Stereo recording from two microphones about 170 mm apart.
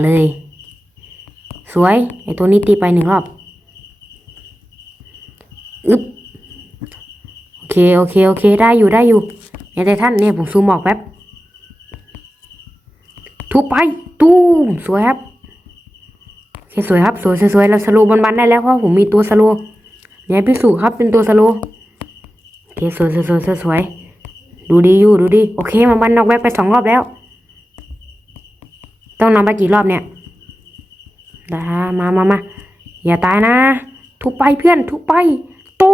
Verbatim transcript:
เลยสวยไอตัวนี้ตีไปหนึ่งรอบอึ๊บโอเคโอเคโอเคได้อยู่ได้อยู่เนี่ยไททันเนี่ยผมซูมออกแป๊บทุบไปตูมสวยครับโอเคสวยครับสวยสวยเราสโลว์บันๆได้แล้วเพราะผมมีตัวสโลว์เนี่ยพิสูจน์ครับเป็นตัวสโลว์โอเคสวยสวยสวยสวยดูดีอยู่ดูดีโอเคมาบันนอกแวบไปสองรอบแล้วต้องนำไปกี่รอบเนี่ยได้มามามาอย่าตายนะทุบไปเพื่อนทุบไป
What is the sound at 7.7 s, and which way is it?
Speech, 10° right (ahead or behind).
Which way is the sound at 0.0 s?
10° right (ahead or behind).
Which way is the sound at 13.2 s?
10° right (ahead or behind).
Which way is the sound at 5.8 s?
10° right (ahead or behind).